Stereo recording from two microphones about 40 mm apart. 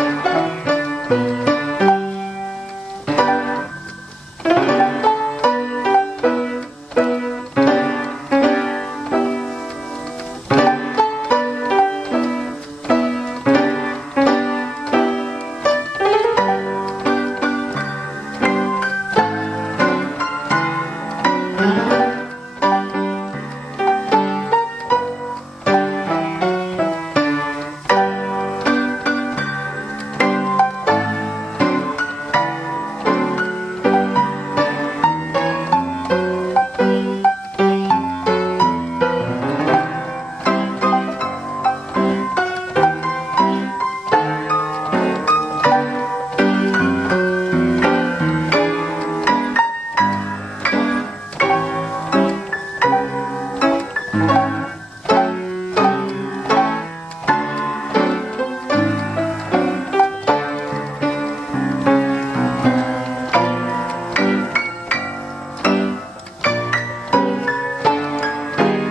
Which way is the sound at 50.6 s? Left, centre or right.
Left.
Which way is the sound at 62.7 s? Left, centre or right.
Left.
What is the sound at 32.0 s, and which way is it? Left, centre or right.
Music, left.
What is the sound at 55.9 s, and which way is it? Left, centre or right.
Music, centre.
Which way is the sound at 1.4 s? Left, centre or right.
Left.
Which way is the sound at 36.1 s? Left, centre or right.
Centre.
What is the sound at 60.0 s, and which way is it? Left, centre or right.
Music, left.